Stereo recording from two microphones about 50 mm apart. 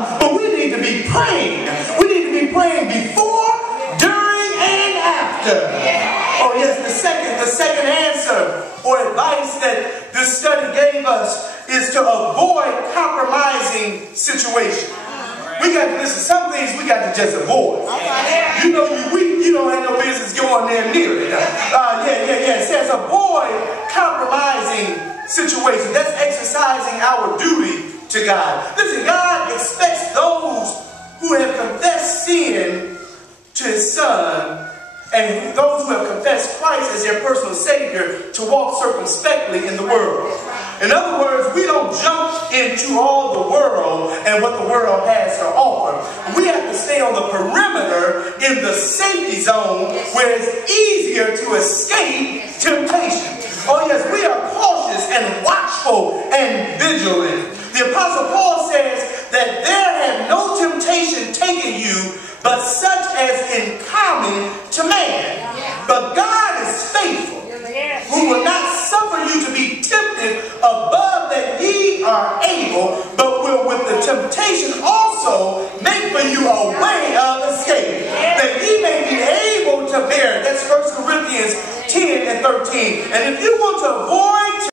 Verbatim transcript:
But we need to be praying. We need to be praying before, during, and after. Oh yes, the second, the second answer or advice that this study gave us is to avoid compromising situations. We got to listen. Some things we got to just avoid. You know, you we you don't have no business going there near it. Uh, yeah, yeah, yeah. It says avoid compromising situations. That's exercising our duty to God. Listen, God expects those who have confessed sin to His Son and those who have confessed Christ as their personal Savior to walk circumspectly in the world. In other words, we don't jump into all the world and what the world has to offer. We have to stay on the perimeter in the safety zone where it's easier to escape temptation. Oh yes, we are cautious and watchful and vigilant. The Apostle Paul says that there have no temptation taken you but such as in common to man. But God is faithful, who will not suffer you to be tempted above that ye are able, but will with the temptation also make for you a way of escape, that ye may be able to bear. That's First Corinthians ten and thirteen. And if you want to avoid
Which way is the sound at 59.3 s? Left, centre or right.
Right.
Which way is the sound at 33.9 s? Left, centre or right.
Right.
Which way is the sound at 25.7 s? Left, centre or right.
Right.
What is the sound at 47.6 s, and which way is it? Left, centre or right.
Speech, right.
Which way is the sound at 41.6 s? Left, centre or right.
Right.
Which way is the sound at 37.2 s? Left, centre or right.
Centre.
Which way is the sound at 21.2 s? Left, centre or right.
Right.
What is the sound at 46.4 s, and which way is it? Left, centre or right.
Speech, right.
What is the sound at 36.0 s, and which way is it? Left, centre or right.
Speech, right.